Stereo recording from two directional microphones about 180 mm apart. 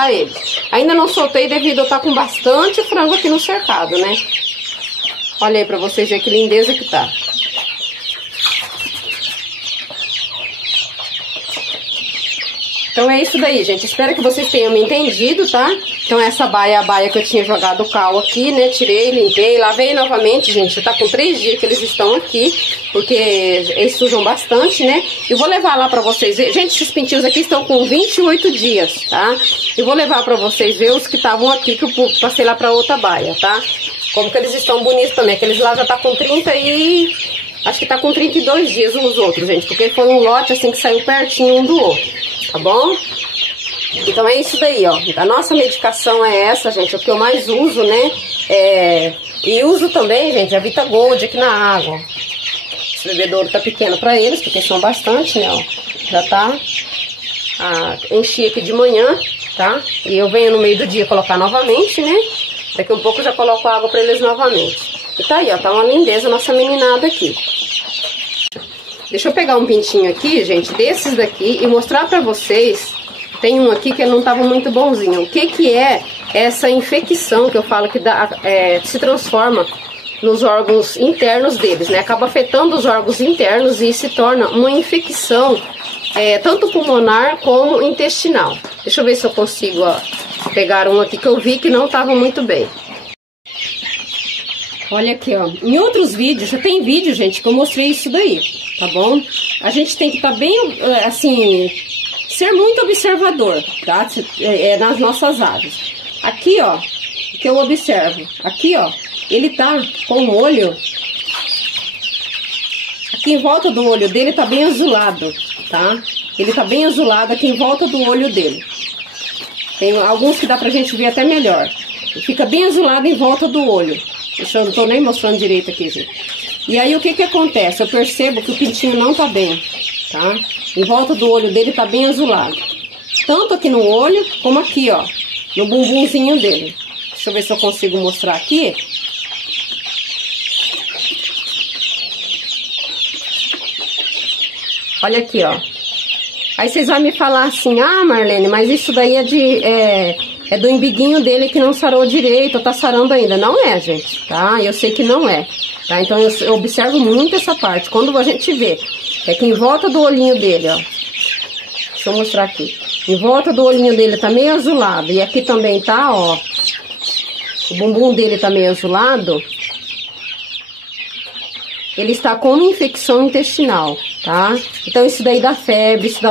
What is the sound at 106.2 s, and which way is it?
Chicken, 40° right (ahead or behind).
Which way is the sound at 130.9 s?
40° right (ahead or behind).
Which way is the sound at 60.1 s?
10° right (ahead or behind).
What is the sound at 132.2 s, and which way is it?
Speech, 40° right (ahead or behind).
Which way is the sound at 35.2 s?
10° right (ahead or behind).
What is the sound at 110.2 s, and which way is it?
Speech, 45° right (ahead or behind).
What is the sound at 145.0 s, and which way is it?
Speech, 15° right (ahead or behind).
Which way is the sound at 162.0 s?
10° right (ahead or behind).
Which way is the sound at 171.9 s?
15° right (ahead or behind).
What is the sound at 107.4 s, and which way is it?
Speech, 40° right (ahead or behind).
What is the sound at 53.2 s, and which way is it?
Speech, 15° right (ahead or behind).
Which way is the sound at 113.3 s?
40° right (ahead or behind).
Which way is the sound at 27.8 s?
5° right (ahead or behind).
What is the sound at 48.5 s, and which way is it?
Speech, 10° right (ahead or behind).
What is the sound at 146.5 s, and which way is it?
Speech, 15° right (ahead or behind).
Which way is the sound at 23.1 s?
5° right (ahead or behind).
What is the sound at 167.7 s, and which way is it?
Speech, 15° right (ahead or behind).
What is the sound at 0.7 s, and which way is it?
Speech, centre (ahead or behind).